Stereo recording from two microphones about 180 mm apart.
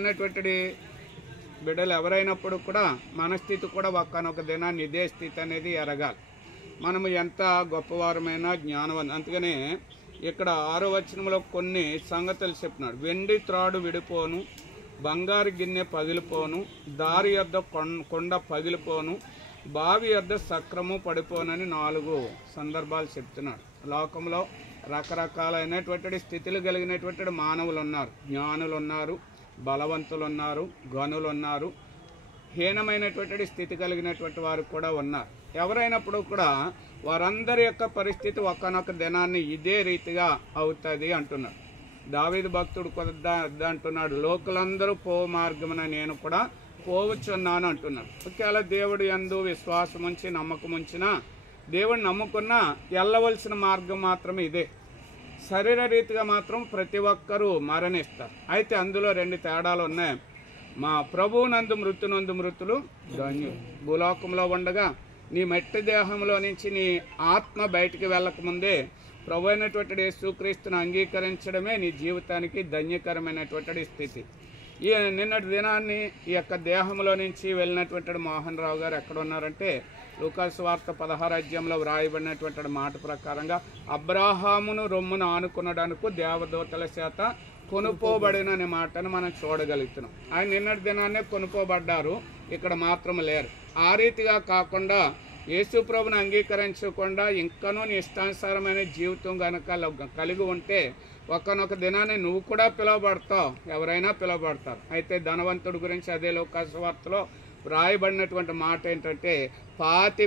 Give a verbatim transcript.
ఉన్నటువంటి బిడ్డలు ఎవరైనప్పుడు కూడా మన స్థితి కూడా ఒక్కనొక దినాన్ని ఇదే స్థితి అనేది ఎరగాలి. మనము ఎంత గొప్పవారమైనా జ్ఞానవంతం. అందుకనే ఇక్కడ ఆరో వచనంలో కొన్ని సంగతులు చెప్పినాడు. వెండి త్రాడు విడిపోను, బంగారు గిన్నె పగిలిపోను, దారి యొద్ద కొండ పగిలిపోను, బావి యొద్ద సక్రము పడిపోనని నాలుగు సందర్భాలు చెప్తున్నాడు. లోకంలో రకరకాలైనటువంటి స్థితులు కలిగినటువంటి మానవులు ఉన్నారు. జ్ఞానులు ఉన్నారు, బలవంతులు ఉన్నారు, గనులు ఉన్నారు, హీనమైనటువంటి స్థితి కలిగినటువంటి వారు కూడా ఉన్నారు. ఎవరైనప్పుడు కూడా వారందరి యొక్క పరిస్థితి ఒక్కనొక దినాన్ని ఇదే రీతిగా అవుతుంది అంటున్నాడు. దావీదు భక్తుడు కొద్దా అంటున్నాడు, లోకులందరూ పో మార్గమున నేను కూడా పోవచ్చున్నాను అంటున్నాడు. ఒకవేళ దేవుడు యందు విశ్వాసం ఉంచి నమ్మకం ఉంచినా, దేవుడు నమ్ముకున్నా వెళ్ళవలసిన మార్గం మాత్రమే ఇదే. శరీర రీతిగా మాత్రం ప్రతి ఒక్కరూ మరణిస్తారు. అయితే అందులో రెండు తేడాలు ఉన్నాయి. మా ప్రభువునందు మృతునందు మృతులు ధన్యులు. భూలోకంలో ఉండగా నీ మట్టి దేహంలో నుంచి నీ ఆత్మ బయటికి వెళ్ళకముందే ప్రభు అయినటువంటి యేసుక్రీస్తును అంగీకరించడమే నీ జీవితానికి ధన్యకరమైనటువంటి స్థితి. ఈ నిన్నటి దినాన్ని ఈ యొక్క దేహంలో నుంచి వెళ్ళినటువంటి మోహన్ రావు గారు ఎక్కడ ఉన్నారంటే లూకాసు వార్త పదహారు అధ్యాయంలో వ్రాయబడినటువంటి మాట ప్రకారంగా అబ్రాహామును రొమ్మును ఆనుకునడానికి దేవదూతల చేత కొనుపోబడిన అనే మాటను మనం చూడగలుగుతున్నాం. ఆయన నిన్నటి దినాన్నే కొనుపోబడ్డారు, ఇక్కడ మాత్రం లేరు. ఆ రీతిగా కాకుండా యేసు ప్రభుని అంగీకరించకుండా ఇంకనూ నీ ఇష్టానుసారమైన జీవితం కనుక కలిగి ఉంటే ఒక్కనొక దినాన్ని నువ్వు కూడా పిలువబడతావు, ఎవరైనా పిలువబడతారు. అయితే ధనవంతుడి గురించి అదే లూకాసు వార్తలో వ్రాయబడినటువంటి మాట ఏంటంటే పాతి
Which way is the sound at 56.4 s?
40° left (ahead or behind).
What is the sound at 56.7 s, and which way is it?
Speech, 15° left (ahead or behind).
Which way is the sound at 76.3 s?
15° left (ahead or behind).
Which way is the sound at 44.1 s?
15° left (ahead or behind).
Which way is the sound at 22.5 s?
20° left (ahead or behind).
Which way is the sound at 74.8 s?
15° left (ahead or behind).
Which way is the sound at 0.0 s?
25° left (ahead or behind).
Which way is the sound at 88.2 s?
15° left (ahead or behind).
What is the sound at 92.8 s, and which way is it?
A man's voice, 25° left (ahead or behind).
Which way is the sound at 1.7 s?
20° left (ahead or behind).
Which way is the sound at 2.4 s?
30° left (ahead or behind).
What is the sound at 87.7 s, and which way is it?
Speech, 15° left (ahead or behind).